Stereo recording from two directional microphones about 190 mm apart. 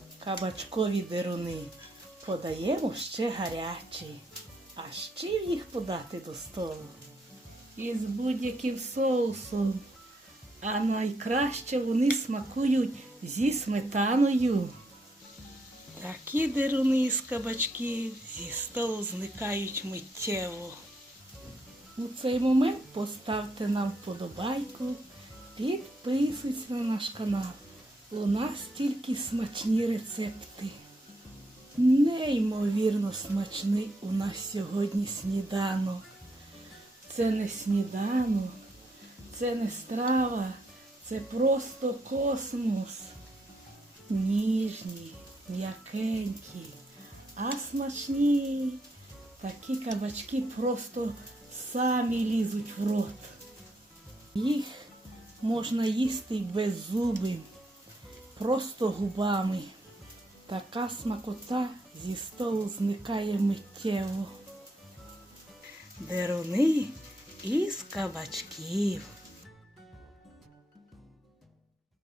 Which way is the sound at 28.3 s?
30° right (ahead or behind).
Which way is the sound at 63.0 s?
25° right (ahead or behind).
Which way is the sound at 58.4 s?
25° right (ahead or behind).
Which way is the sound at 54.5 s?
25° right (ahead or behind).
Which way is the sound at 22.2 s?
30° right (ahead or behind).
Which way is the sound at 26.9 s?
25° right (ahead or behind).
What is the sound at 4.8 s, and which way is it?
Speech, 25° right (ahead or behind).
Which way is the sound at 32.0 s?
25° right (ahead or behind).